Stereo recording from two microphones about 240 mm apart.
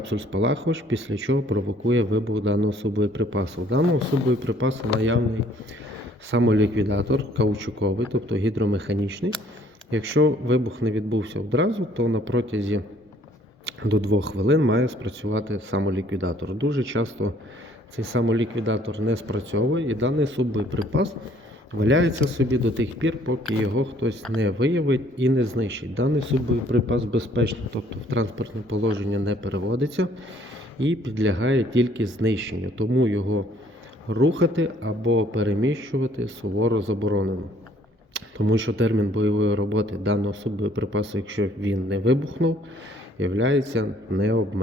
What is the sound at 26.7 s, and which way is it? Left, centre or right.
Speech, right.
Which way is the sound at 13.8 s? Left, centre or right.
Right.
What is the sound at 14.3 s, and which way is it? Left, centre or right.
A man's voice, right.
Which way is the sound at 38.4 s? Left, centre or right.
Right.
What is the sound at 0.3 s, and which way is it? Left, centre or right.
A man's voice, right.